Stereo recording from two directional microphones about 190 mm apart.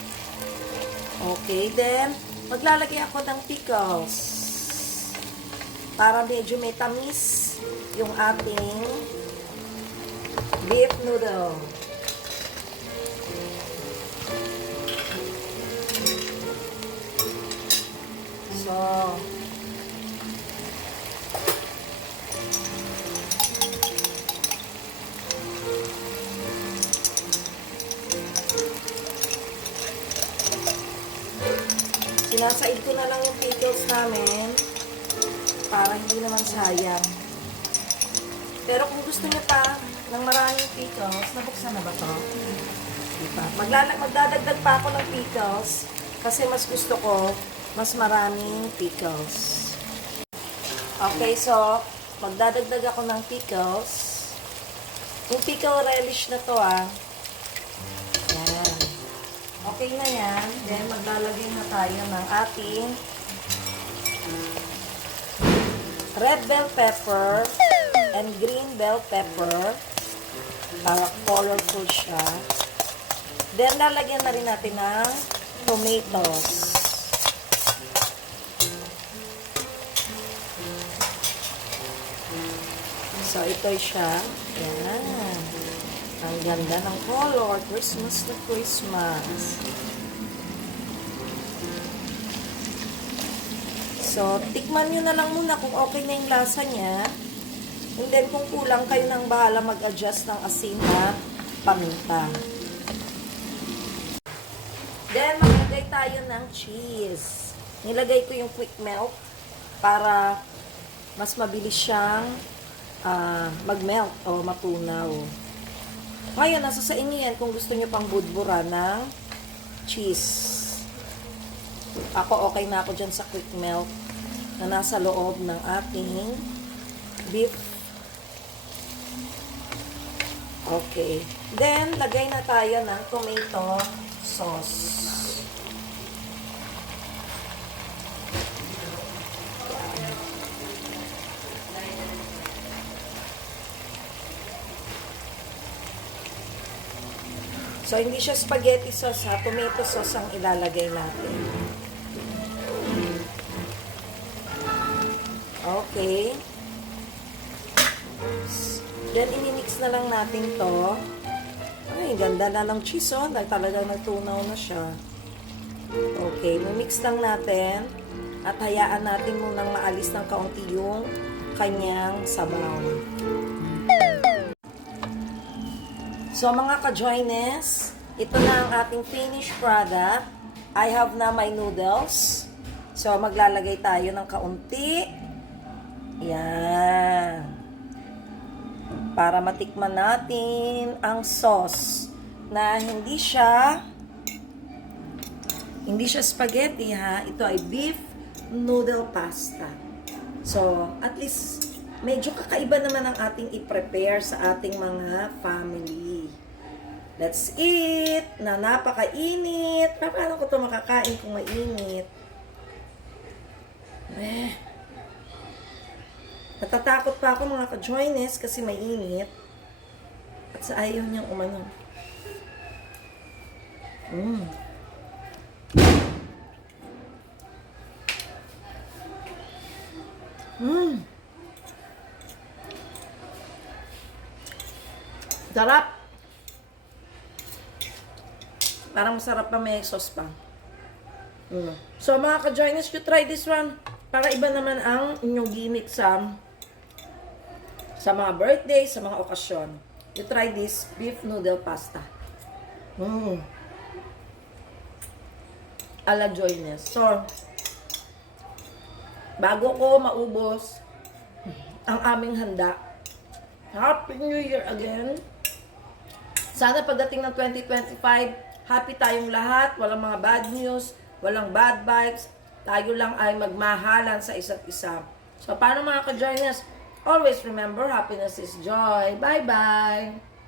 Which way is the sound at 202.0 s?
20° right (ahead or behind).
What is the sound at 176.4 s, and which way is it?
A woman's voice, 25° left (ahead or behind).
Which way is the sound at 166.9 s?
25° left (ahead or behind).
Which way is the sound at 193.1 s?
20° left (ahead or behind).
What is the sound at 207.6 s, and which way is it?
A woman's voice, 15° right (ahead or behind).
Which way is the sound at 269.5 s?
20° right (ahead or behind).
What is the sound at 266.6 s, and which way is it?
Speech, 20° right (ahead or behind).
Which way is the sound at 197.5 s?
25° right (ahead or behind).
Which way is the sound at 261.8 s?
20° right (ahead or behind).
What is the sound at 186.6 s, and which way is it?
A woman's voice, 15° left (ahead or behind).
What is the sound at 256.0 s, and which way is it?
Speech, 20° right (ahead or behind).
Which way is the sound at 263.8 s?
20° right (ahead or behind).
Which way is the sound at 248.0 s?
20° right (ahead or behind).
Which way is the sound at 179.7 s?
25° left (ahead or behind).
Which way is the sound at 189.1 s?
10° left (ahead or behind).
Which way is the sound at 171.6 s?
30° left (ahead or behind).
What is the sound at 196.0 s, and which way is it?
A woman's voice, 55° right (ahead or behind).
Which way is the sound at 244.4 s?
20° right (ahead or behind).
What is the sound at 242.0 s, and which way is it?
A woman's voice, 20° right (ahead or behind).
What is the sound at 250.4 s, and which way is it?
A woman's voice, 20° right (ahead or behind).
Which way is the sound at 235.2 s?
15° right (ahead or behind).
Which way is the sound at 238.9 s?
20° right (ahead or behind).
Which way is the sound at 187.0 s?
15° left (ahead or behind).